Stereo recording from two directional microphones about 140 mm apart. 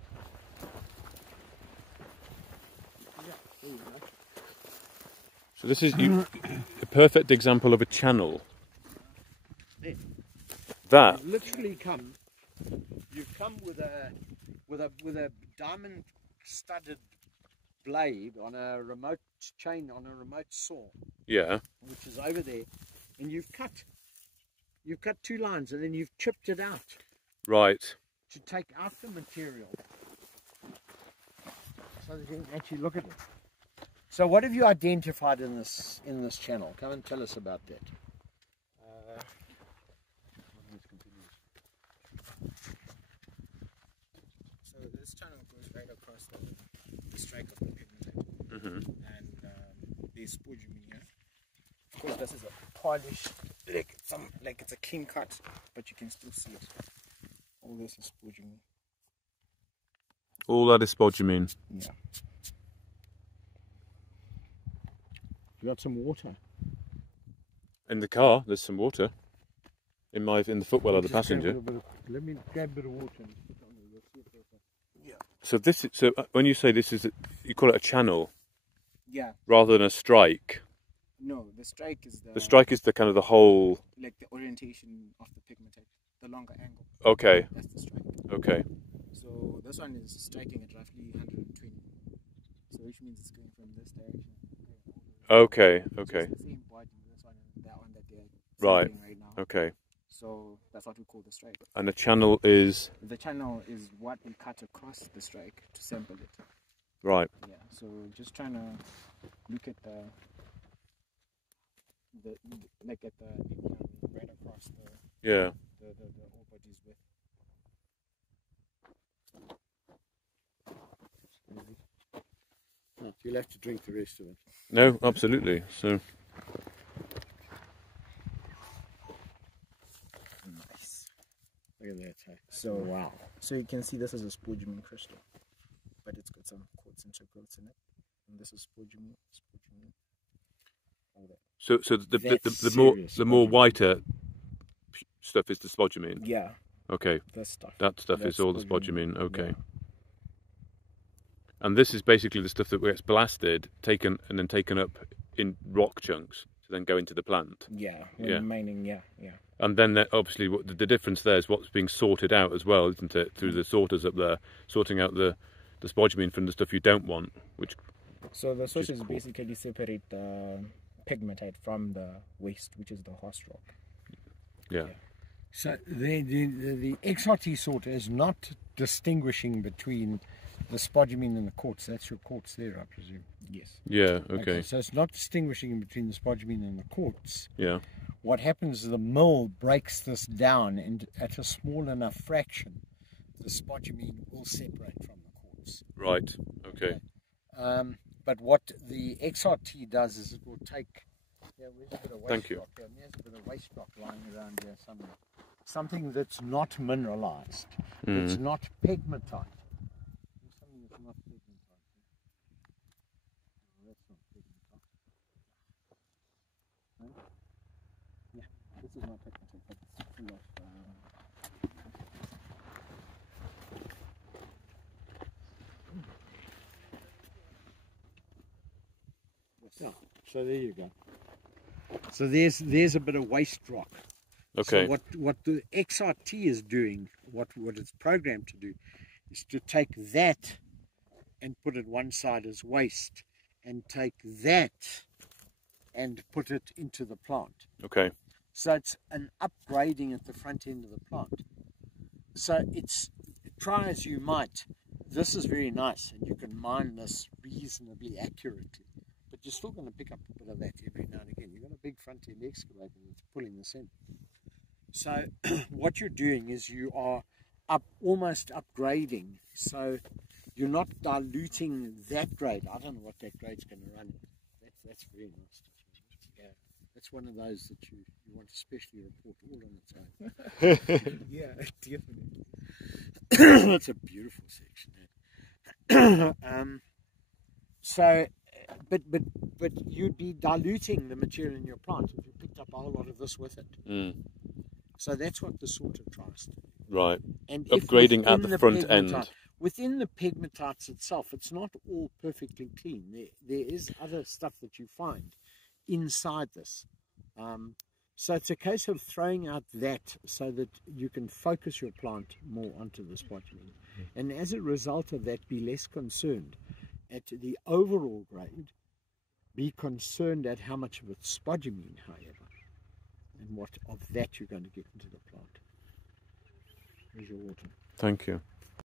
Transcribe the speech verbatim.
So this is you, a perfect example of a channel. That you literally come. You've come with a with a with a diamond studded blade on a remote chain on a remote saw. Yeah. Which is over there, and you've cut. You've cut two lines, and then you've chipped it out. Right. To take out the material, so that you can actually look at it. So what have you identified in this in this channel? Come and tell us about that. Uh, so this channel goes right across the, the strike of the pigment, mm-hmm. and um, there's spodumene here. Of course, this is a polished, like some like it's a clean cut, but you can still see it. All this is spodumene. All that is spodumene. Yeah. You got some water. In the car, there's some water. In my in the footwell of the passenger. Of, let me grab a bit of water and put it on there. See if there's a... Yeah. So this is, so when you say this is a, you call it a channel. Yeah. Rather than a strike. No, the strike is the. The strike is the kind of the whole. Like the orientation of the pigmentate, the longer angle. Okay. That's the strike. Okay. So this one is striking at roughly one hundred twenty. So which means it's going from this direction. Okay, okay. So it's the same body, this one and that one that they're right. right now. Okay. So that's what we call the strike. And the channel is? The channel is what we cut across the strike to sample it. Right. Yeah, so just trying to look at the, the like at the, right across the, yeah. the, the, the whole body's width. You'll have to drink the rest of it. No, absolutely. So nice. Look at that. Hey. So wow. So you can see this is a spodumene crystal, but it's got some quartz integrals in it, and this is spodumene. Spodumene. All that. So, so the the, the, the more the more whiter stuff is the spodumene. Yeah. Okay. That stuff. That stuff That's is all the spodumene. Okay. Yeah. And this is basically the stuff that gets blasted, taken, and then taken up in rock chunks to then go into the plant. Yeah, yeah. Remaining, yeah, yeah. And then the, obviously what, the, the difference there is what's being sorted out as well, isn't it? Through the sorters up there, sorting out the, the spodumene from the stuff you don't want. Which So the sorters cool. basically separate the pigmentite from the waste, which is the horse rock. Yeah. So the, the, the X R T sorter is not distinguishing between the spodumene and the quartz. That's your quartz there, I presume. Yes. Yeah, okay. okay. So it's not distinguishing between the spodumene and the quartz. Yeah. What happens is the mill breaks this down, and at a small enough fraction, the spodumene will separate from the quartz. Right, okay. okay. Um, but what the X R T does is it will take... Yeah, there's a bit of waste Thank you. Rock. Yeah, there's a bit of waste rock lying around here somewhere. Something that's not mineralized. Mm. It's not pegmatite. Something that's not pegmatite. No, that's not pegmatite. No? Yeah, this is not pegmatite, but it's full of... Uh, yeah, so there you go. So there's there's a bit of waste rock. Okay. So what what the X R T is doing, what what it's programmed to do, is to take that and put it one side as waste, and take that and put it into the plant. Okay. So it's an upgrading at the front end of the plant. So it's, try as you might, this is very nice, and you can mine this reasonably accurately. But you're still going to pick up a bit of that every now and again. You've got a big front end excavator that's pulling this in. So what you're doing is you are up almost upgrading. So you're not diluting that grade. I don't know what that grade's going to run. That's, that's very nice. Yeah. That's one of those that you, you want to specially report all on its own. Yeah, definitely. That's a beautiful section. um, so... But but but you'd be diluting the material in your plant if you picked up a whole lot of this with it. Mm. So that's what the sorter tries to do. Right. And upgrading at the, the front end. Within the pegmatites itself, it's not all perfectly clean. There there is other stuff that you find inside this. Um, so it's a case of throwing out that so that you can focus your plant more onto the spodumene, and as a result of that, be less concerned at the overall grade, be concerned at how much of it's spodumene, however, and what of that you're going to get into the plant. Here's your water. Thank you.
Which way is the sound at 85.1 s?
40° left (ahead or behind).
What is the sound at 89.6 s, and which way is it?
Speech, 30° left (ahead or behind).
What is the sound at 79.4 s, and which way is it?
Speech, 15° left (ahead or behind).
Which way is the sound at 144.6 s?
15° left (ahead or behind).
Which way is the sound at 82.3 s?
15° left (ahead or behind).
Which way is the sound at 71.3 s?
15° left (ahead or behind).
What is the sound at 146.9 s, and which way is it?
Speech, 15° left (ahead or behind).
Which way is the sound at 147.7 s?
10° left (ahead or behind).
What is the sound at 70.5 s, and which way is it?
Speech, 30° left (ahead or behind).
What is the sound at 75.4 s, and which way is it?
Speech, 25° left (ahead or behind).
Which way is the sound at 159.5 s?
10° left (ahead or behind).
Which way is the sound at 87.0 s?
15° left (ahead or behind).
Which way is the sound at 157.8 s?
50° left (ahead or behind).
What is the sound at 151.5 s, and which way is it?
Speech, 10° left (ahead or behind).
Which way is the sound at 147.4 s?
35° left (ahead or behind).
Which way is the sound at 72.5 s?
90° left.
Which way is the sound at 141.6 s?
15° left (ahead or behind).